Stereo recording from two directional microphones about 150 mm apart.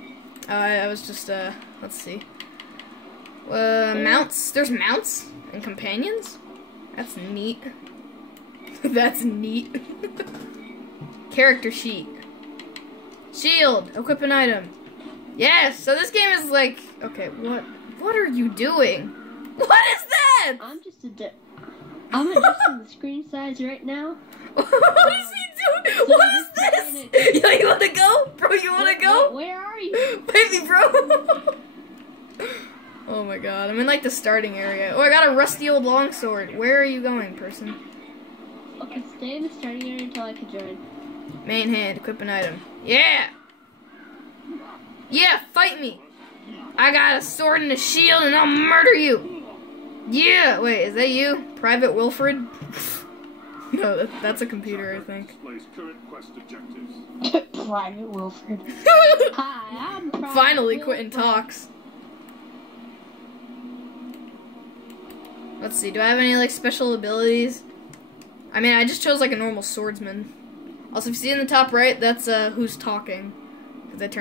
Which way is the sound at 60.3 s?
80° left.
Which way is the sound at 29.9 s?
90° left.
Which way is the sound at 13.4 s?
90° left.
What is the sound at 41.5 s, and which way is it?
A woman's voice, 90° left.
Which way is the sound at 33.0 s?
90° left.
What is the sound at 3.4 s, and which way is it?
Speech, 90° left.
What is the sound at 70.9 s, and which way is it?
Speech, 75° left (ahead or behind).